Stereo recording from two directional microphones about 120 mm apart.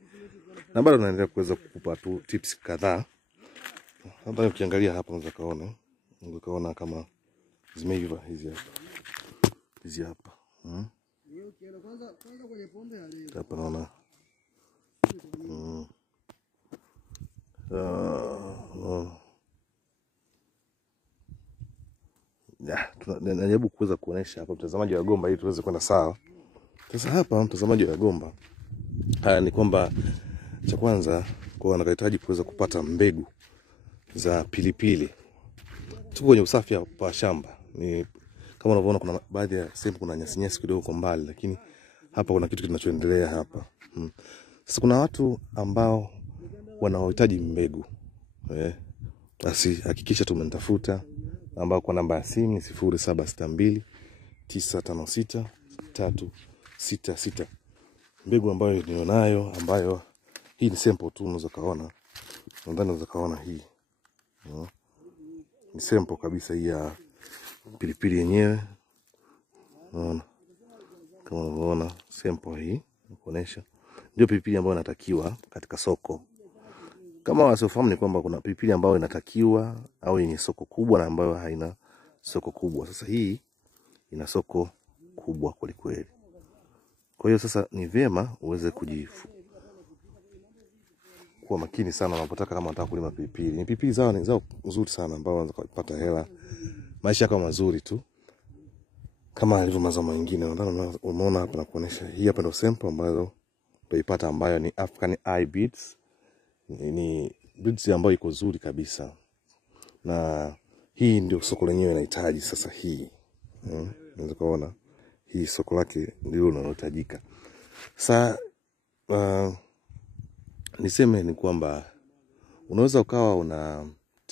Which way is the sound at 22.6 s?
10° left (ahead or behind).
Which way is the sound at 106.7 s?
35° left (ahead or behind).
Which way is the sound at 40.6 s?
45° left (ahead or behind).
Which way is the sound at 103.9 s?
30° left (ahead or behind).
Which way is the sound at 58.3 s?
55° left (ahead or behind).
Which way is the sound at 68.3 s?
15° left (ahead or behind).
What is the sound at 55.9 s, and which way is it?
Speech, 60° left (ahead or behind).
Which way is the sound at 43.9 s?
55° left (ahead or behind).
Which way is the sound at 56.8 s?
45° left (ahead or behind).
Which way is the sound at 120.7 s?
35° left (ahead or behind).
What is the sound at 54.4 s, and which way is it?
Speech, 30° left (ahead or behind).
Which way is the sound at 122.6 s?
35° left (ahead or behind).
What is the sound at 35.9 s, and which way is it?
Speech, 60° left (ahead or behind).